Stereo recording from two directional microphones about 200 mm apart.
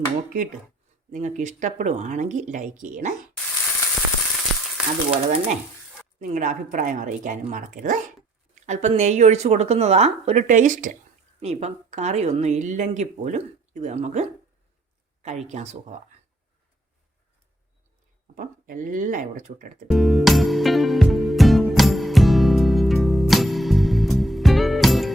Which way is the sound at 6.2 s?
40° right (ahead or behind).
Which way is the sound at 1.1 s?
40° right (ahead or behind).